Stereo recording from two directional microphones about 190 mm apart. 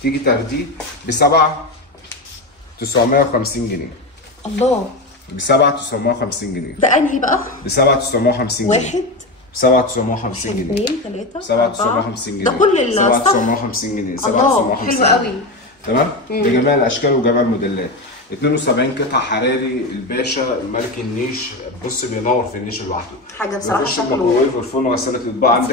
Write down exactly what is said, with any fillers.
تيجي تاخديه بسبعة تسعمية وخمسين جنيه. الله، بسبعة تسعمية وخمسين جنيه. ده انهي بقى؟ بسبعة تسعمية وخمسين جنيه. واحد سبعة تسعمية وخمسين جنيه. اثنين ثلاثة سبعة تسعمية وخمسين جنيه. ده كل الصف سبعة تسعمية وخمسين جنيه. الله، حلو قوي. تمام؟ بجميع الاشكال وجميع الموديلات. اتنين وسبعين قطعة حراري الباشا الملك النيش. بص بينور في النيش لوحده. حاجة بصراحة شكله. الميكروويف والفرن وغسالة الاطباق عندك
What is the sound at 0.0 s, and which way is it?
Speech, 60° left (ahead or behind).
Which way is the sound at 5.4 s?
65° left (ahead or behind).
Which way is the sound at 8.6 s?
40° left (ahead or behind).